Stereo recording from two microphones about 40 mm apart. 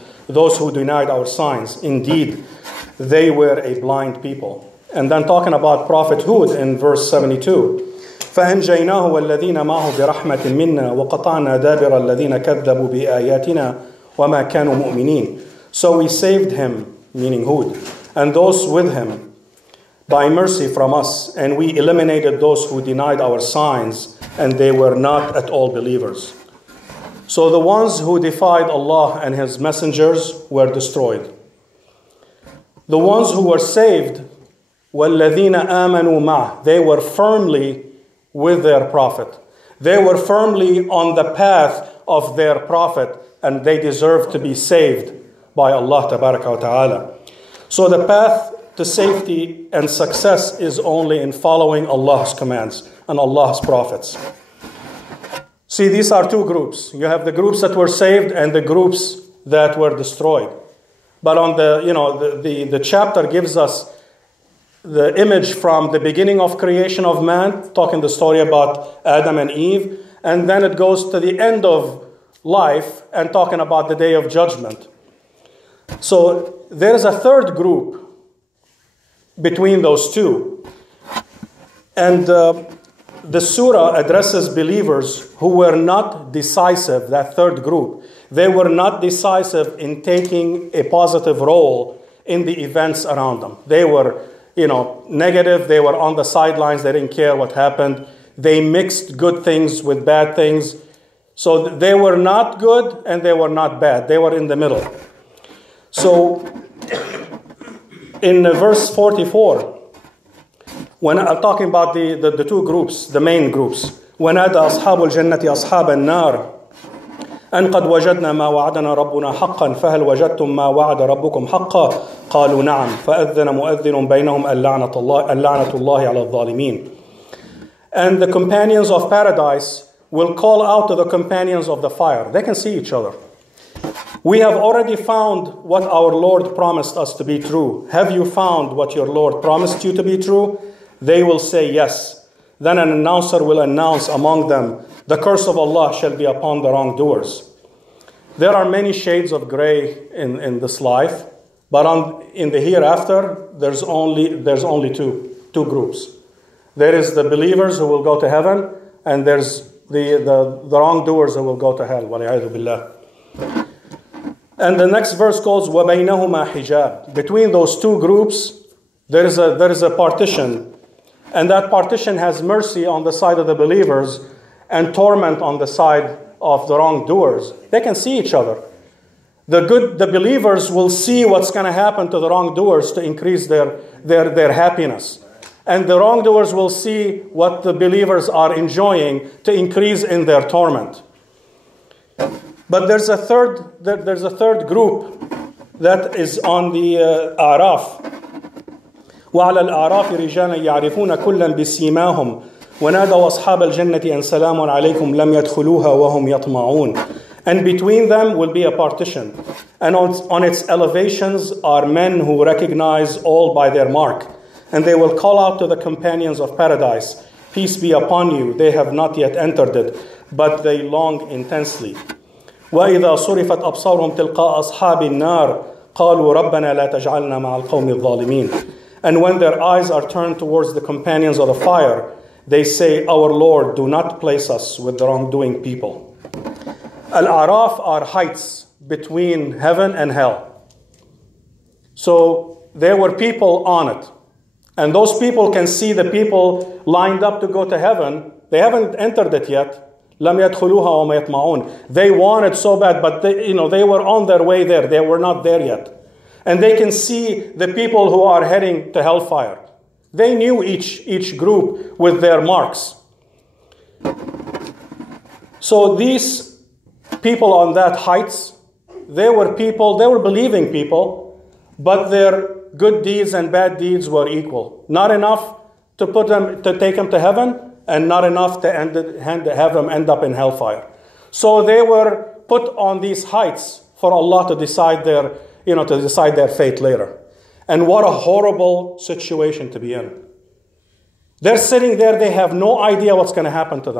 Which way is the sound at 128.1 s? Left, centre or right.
Left.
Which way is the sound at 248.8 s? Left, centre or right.
Left.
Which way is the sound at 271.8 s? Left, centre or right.
Centre.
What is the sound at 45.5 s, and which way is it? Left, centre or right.
A man's voice, left.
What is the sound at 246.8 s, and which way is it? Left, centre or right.
A man's voice, centre.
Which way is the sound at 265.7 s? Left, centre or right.
Left.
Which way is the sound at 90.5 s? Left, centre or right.
Left.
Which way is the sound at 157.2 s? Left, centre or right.
Centre.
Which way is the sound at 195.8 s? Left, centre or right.
Centre.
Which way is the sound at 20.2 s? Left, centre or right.
Left.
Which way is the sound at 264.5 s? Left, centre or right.
Right.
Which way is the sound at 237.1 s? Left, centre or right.
Left.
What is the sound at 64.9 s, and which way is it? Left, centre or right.
A man's voice, left.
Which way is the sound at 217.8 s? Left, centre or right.
Centre.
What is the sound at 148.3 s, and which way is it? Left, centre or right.
A man's voice, left.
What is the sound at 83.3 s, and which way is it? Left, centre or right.
A man's voice, left.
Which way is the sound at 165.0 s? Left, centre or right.
Left.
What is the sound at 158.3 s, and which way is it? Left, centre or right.
A man's voice, left.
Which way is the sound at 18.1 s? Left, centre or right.
Left.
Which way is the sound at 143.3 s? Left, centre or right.
Centre.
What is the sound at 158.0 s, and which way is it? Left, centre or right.
Speech, left.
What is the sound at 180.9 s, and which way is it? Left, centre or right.
A man's voice, left.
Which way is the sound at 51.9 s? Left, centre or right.
Centre.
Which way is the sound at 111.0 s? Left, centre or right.
Left.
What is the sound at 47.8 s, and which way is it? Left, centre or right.
A man's voice, centre.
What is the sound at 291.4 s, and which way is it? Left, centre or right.
A man's voice, left.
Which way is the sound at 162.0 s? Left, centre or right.
Left.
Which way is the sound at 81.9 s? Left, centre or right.
Centre.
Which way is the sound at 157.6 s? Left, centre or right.
Left.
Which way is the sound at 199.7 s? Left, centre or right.
Left.